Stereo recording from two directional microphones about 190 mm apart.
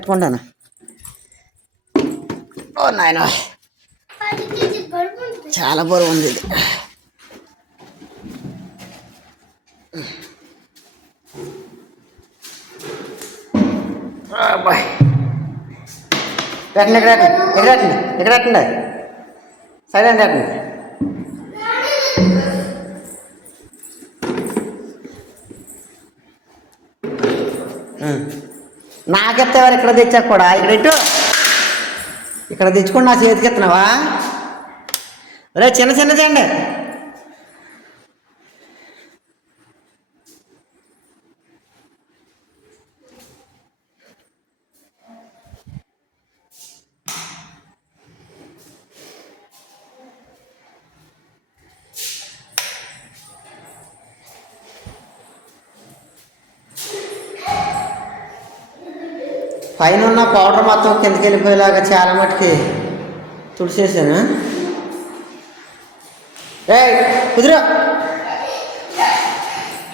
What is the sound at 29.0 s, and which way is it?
A man's voice, 20° right (ahead or behind).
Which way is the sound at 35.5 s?
30° right (ahead or behind).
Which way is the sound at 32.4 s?
20° right (ahead or behind).